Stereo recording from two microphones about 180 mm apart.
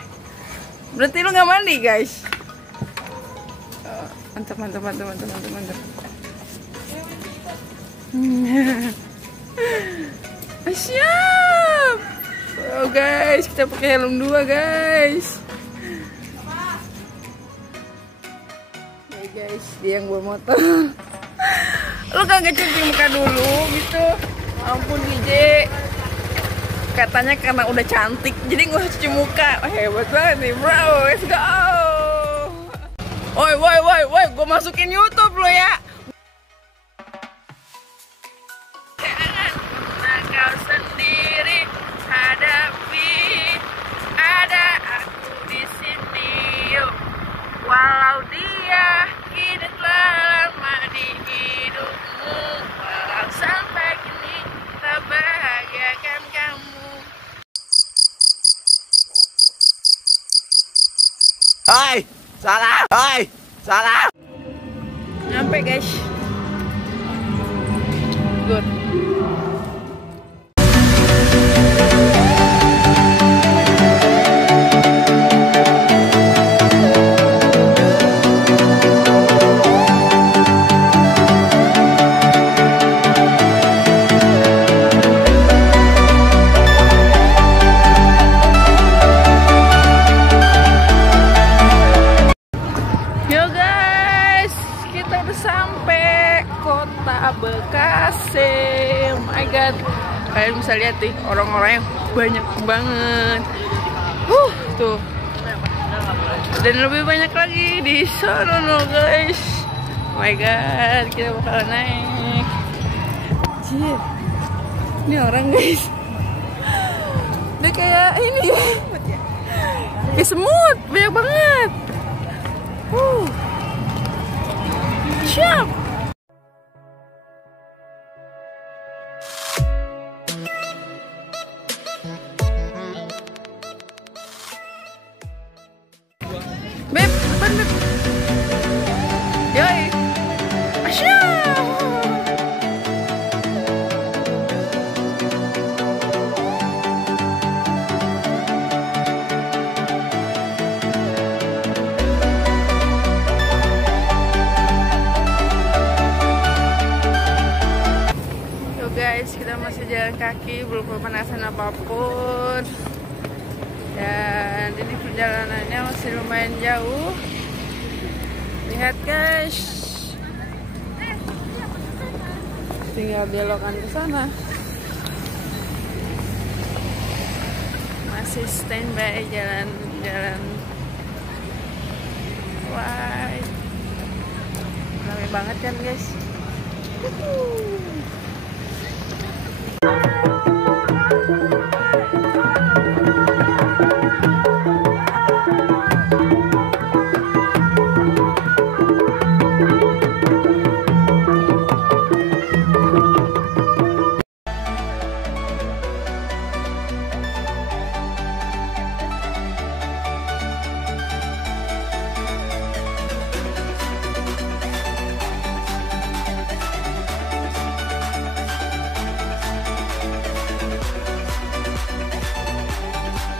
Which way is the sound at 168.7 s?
10° right (ahead or behind).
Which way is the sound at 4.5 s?
5° left (ahead or behind).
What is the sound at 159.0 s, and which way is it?
Vehicle, 5° left (ahead or behind).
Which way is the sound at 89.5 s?
Centre (ahead or behind).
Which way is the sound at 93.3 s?
Centre (ahead or behind).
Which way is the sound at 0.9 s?
5° left (ahead or behind).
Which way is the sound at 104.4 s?
10° right (ahead or behind).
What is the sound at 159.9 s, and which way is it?
Speech, 5° left (ahead or behind).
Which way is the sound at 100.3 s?
Centre (ahead or behind).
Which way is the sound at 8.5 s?
Centre (ahead or behind).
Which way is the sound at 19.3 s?
25° right (ahead or behind).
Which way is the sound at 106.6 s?
10° right (ahead or behind).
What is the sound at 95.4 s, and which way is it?
Vehicle, 10° left (ahead or behind).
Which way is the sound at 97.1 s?
15° left (ahead or behind).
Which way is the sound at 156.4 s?
Centre (ahead or behind).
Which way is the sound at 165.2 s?
5° left (ahead or behind).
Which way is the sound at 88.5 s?
Centre (ahead or behind).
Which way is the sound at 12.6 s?
Centre (ahead or behind).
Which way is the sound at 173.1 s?
30° right (ahead or behind).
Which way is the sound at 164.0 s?
Centre (ahead or behind).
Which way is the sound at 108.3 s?
5° left (ahead or behind).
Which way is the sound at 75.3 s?
Centre (ahead or behind).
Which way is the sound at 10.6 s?
Centre (ahead or behind).